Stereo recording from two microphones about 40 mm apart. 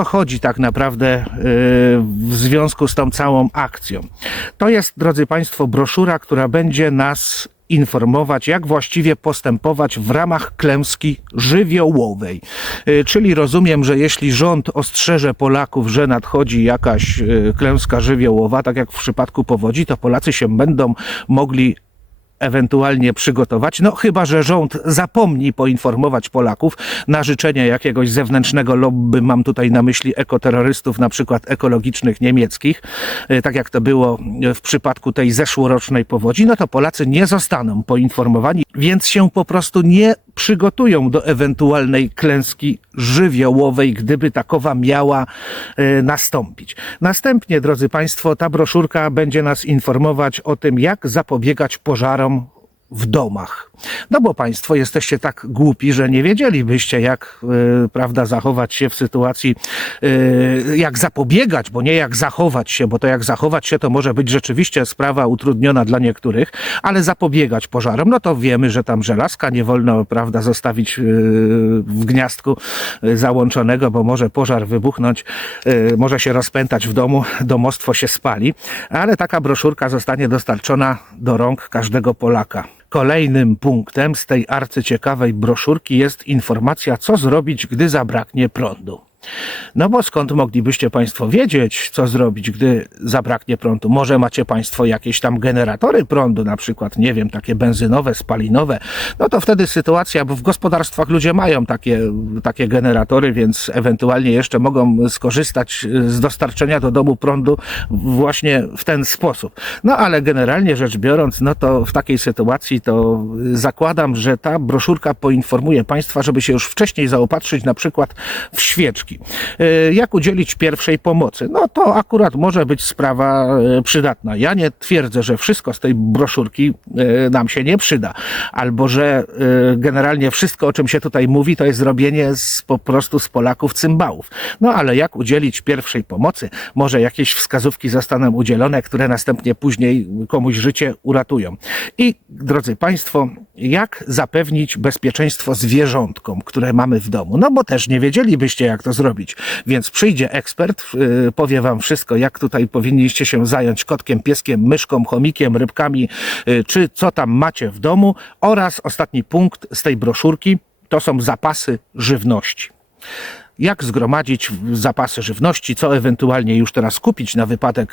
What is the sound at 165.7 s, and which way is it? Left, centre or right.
Speech, left.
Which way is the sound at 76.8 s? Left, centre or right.
Left.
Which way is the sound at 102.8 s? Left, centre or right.
Left.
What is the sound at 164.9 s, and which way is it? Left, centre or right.
Speech, centre.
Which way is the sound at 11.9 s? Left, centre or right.
Centre.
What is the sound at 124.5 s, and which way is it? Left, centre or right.
Speech, centre.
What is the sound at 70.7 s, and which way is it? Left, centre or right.
Speech, left.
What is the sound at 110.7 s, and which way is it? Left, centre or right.
Speech, left.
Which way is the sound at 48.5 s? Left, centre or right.
Left.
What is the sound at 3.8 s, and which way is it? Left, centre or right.
Speech, left.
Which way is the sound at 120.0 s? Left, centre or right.
Centre.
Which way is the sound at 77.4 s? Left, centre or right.
Centre.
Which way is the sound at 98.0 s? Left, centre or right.
Left.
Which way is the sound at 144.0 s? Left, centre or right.
Centre.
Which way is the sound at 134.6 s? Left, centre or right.
Centre.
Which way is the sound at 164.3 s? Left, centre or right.
Left.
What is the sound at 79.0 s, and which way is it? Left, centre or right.
Speech, left.